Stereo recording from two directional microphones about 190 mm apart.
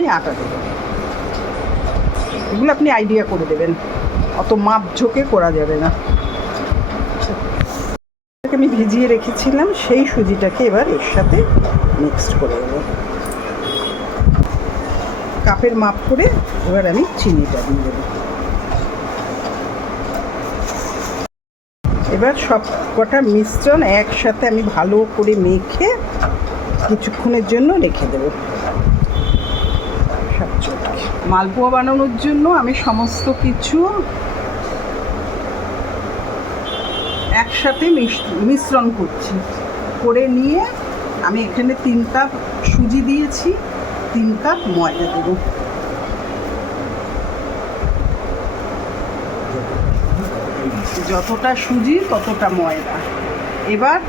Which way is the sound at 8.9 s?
5° left (ahead or behind).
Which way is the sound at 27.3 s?
15° left (ahead or behind).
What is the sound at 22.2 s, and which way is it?
Speech, 10° left (ahead or behind).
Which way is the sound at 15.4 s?
20° left (ahead or behind).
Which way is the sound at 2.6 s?
5° left (ahead or behind).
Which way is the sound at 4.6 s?
Centre (ahead or behind).